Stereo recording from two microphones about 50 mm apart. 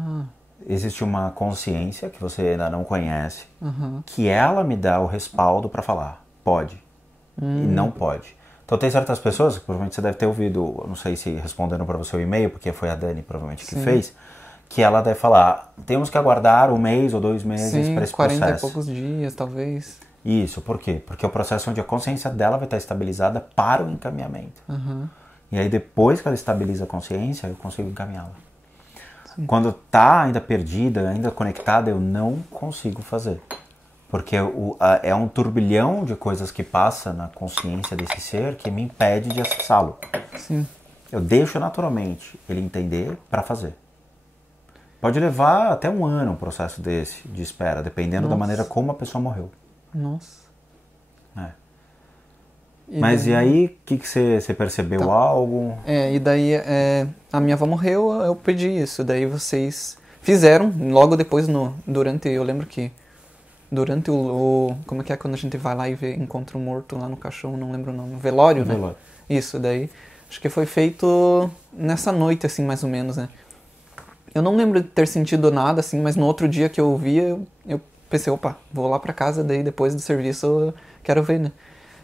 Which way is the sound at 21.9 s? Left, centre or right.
Left.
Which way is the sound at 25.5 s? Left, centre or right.
Left.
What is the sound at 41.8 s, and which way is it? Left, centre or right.
Speech, left.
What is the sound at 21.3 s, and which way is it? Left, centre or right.
Speech, left.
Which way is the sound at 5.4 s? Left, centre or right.
Centre.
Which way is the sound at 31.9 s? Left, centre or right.
Left.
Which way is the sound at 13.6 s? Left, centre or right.
Centre.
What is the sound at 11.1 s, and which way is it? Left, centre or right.
Speech, left.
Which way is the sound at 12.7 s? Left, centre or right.
Centre.